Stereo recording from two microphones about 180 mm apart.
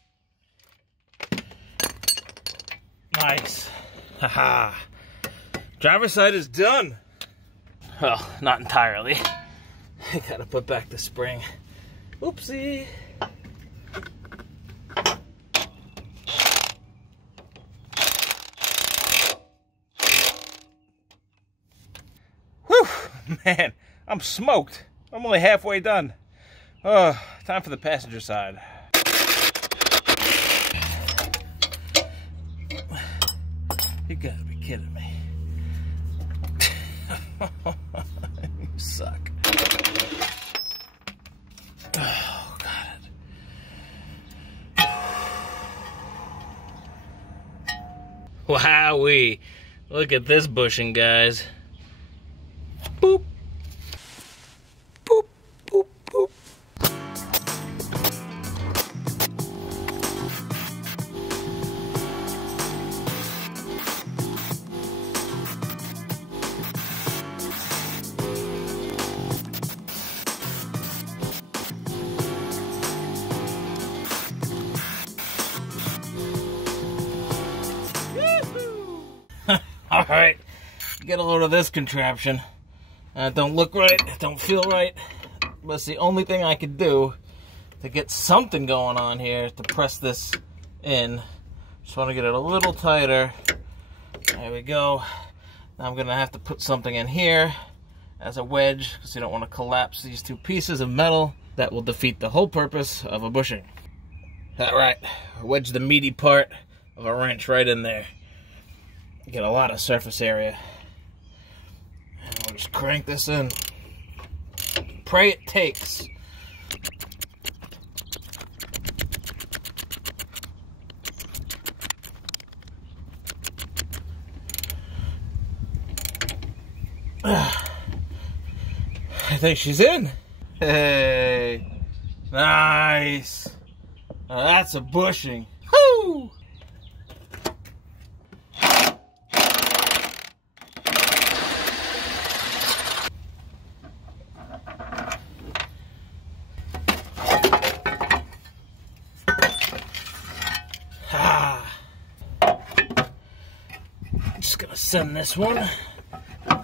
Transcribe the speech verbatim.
Nice. Haha. Driver's side is done. Well, not entirely. I gotta put back the spring. Oopsie. Whew, man, I'm smoked. I'm only halfway done. Oh, time for the passenger side. You gotta be kidding me. You suck. Oh, got it. Wowee. Look at this bushing, guys. Boop. Boop, boop, boop. All right, get a load of this contraption. Uh, don't look right, don't feel right, but it's the only thing I could do to get something going on here to press this in. Just want to get it a little tighter. There we go. Now I'm gonna have to put something in here as a wedge because you don't want to collapse these two pieces of metal. That will defeat the whole purpose of a bushing. All right, wedge the meaty part of a wrench right in there. Get a lot of surface area. And we'll just crank this in. Pray it takes. I think she's in. Hey. Nice. Now that's a bushing. Woo! Just gonna send this one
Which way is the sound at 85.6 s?
35° right (ahead or behind).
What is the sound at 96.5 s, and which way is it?
Speech, 30° right (ahead or behind).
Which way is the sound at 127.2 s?
40° right (ahead or behind).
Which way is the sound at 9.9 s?
25° left (ahead or behind).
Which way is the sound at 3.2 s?
40° left (ahead or behind).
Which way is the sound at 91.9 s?
35° right (ahead or behind).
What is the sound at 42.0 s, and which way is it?
Gasp, 40° left (ahead or behind).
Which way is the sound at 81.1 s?
35° right (ahead or behind).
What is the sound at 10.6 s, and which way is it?
Speech, 35° left (ahead or behind).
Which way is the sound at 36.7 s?
55° left (ahead or behind).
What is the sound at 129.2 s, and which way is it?
Speech, 35° right (ahead or behind).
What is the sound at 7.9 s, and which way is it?
Speech, 5° left (ahead or behind).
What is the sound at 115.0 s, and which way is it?
Speech, 30° right (ahead or behind).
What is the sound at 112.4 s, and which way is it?
Speech, 35° right (ahead or behind).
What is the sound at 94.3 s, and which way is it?
Speech, 35° right (ahead or behind).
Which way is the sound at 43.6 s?
45° left (ahead or behind).